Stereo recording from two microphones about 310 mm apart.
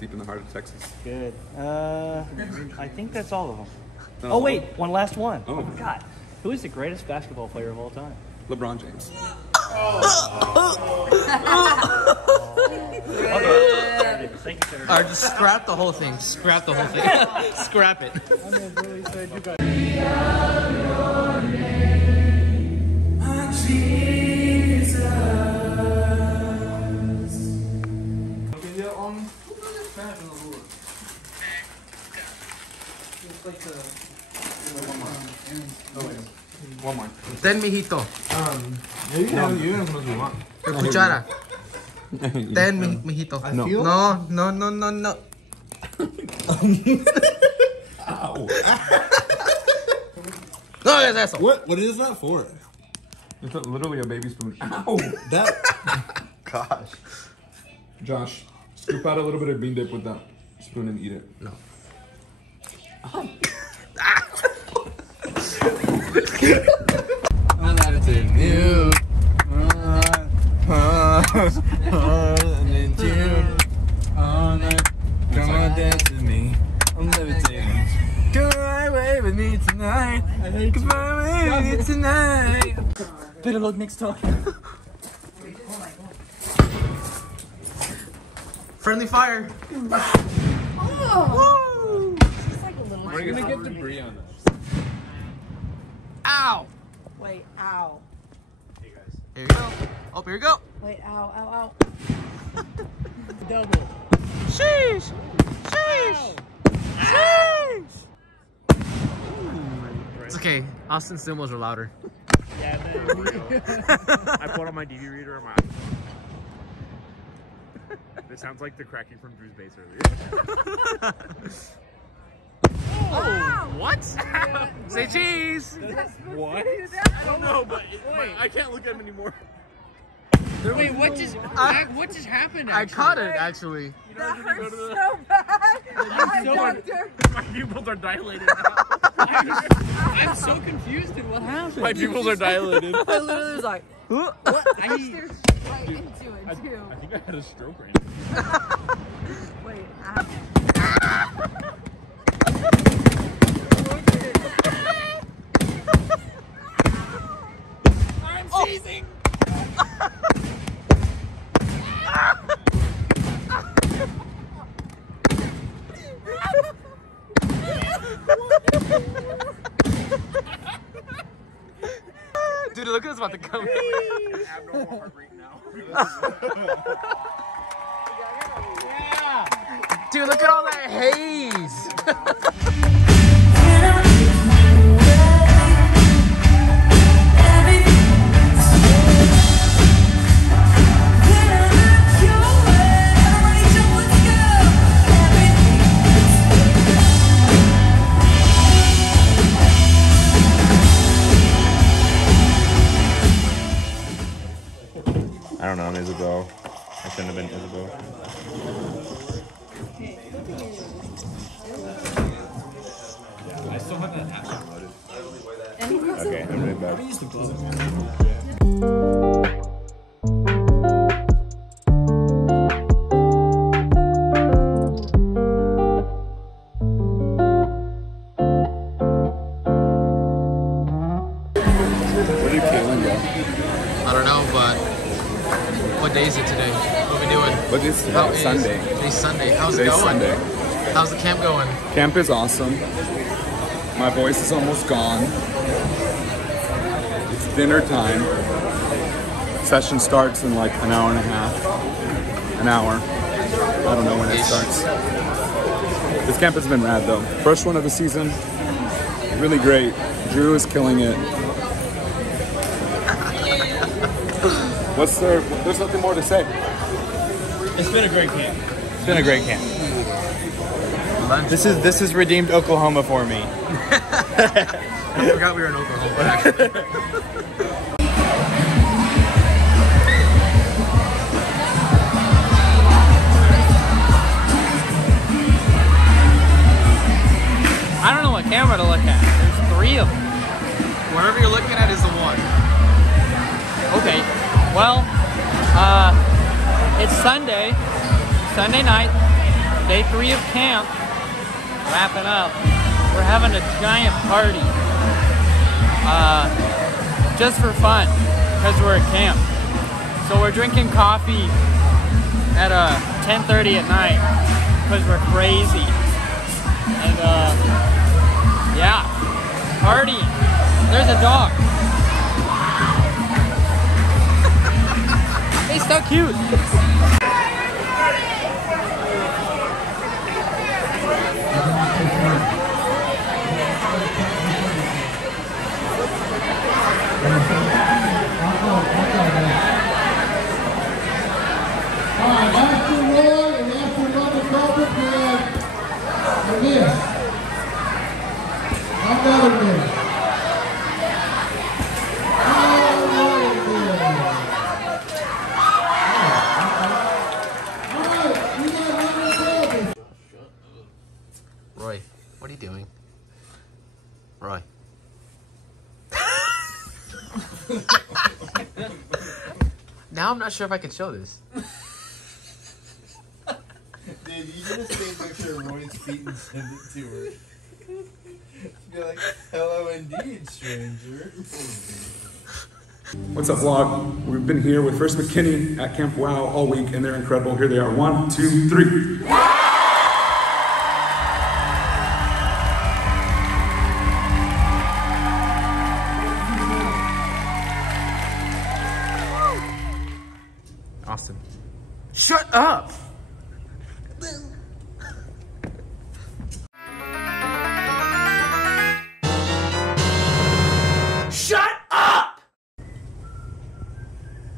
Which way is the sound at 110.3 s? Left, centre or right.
Centre.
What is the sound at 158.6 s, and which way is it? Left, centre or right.
Basketball bounce, centre.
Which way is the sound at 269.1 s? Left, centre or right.
Centre.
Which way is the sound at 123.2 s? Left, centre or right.
Centre.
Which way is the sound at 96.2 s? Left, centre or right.
Centre.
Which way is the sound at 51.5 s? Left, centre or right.
Left.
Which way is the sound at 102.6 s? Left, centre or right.
Centre.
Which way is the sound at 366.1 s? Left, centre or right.
Centre.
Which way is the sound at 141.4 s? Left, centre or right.
Centre.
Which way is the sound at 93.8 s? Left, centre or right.
Centre.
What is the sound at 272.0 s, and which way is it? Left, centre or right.
Speech, centre.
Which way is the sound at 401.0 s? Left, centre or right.
Centre.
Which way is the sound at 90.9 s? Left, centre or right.
Left.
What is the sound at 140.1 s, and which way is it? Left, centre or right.
Speech, left.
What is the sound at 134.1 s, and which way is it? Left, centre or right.
Speech, centre.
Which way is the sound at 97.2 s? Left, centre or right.
Centre.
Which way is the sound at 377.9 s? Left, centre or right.
Centre.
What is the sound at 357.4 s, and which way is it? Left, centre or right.
Run, centre.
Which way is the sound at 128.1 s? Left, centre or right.
Centre.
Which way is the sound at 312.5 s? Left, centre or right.
Centre.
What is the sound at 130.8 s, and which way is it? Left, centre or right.
Speech, left.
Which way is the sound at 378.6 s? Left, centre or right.
Centre.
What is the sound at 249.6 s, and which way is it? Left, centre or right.
Speech, centre.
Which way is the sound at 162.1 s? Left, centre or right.
Centre.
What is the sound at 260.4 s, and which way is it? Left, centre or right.
Speech, centre.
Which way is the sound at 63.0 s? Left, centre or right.
Centre.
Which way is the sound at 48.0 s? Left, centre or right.
Centre.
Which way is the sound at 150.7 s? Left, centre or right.
Centre.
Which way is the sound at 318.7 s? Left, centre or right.
Centre.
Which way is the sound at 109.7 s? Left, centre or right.
Centre.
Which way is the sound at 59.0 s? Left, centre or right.
Right.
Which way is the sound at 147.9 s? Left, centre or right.
Centre.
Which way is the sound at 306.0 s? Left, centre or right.
Centre.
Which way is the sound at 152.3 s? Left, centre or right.
Centre.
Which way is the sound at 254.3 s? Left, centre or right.
Centre.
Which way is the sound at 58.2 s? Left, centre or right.
Centre.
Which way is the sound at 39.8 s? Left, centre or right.
Centre.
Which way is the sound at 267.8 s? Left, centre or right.
Left.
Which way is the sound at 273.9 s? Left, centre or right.
Centre.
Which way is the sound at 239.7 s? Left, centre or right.
Centre.